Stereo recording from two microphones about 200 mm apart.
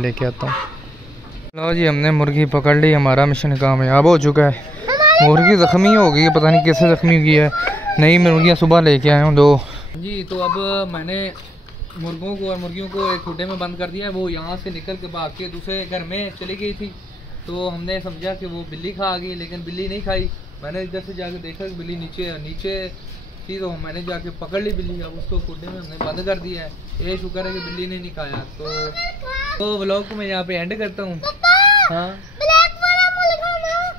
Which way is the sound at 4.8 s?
20° right (ahead or behind).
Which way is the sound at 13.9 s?
25° left (ahead or behind).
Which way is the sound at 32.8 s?
5° left (ahead or behind).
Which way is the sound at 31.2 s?
25° left (ahead or behind).